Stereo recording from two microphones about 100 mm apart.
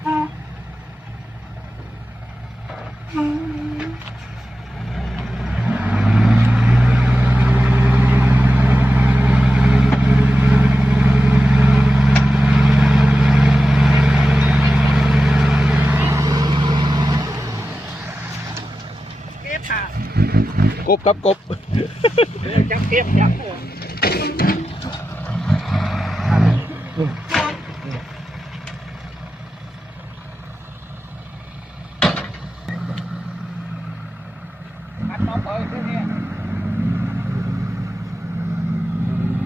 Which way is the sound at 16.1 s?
40° right (ahead or behind).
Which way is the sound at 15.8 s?
20° right (ahead or behind).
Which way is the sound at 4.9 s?
5° right (ahead or behind).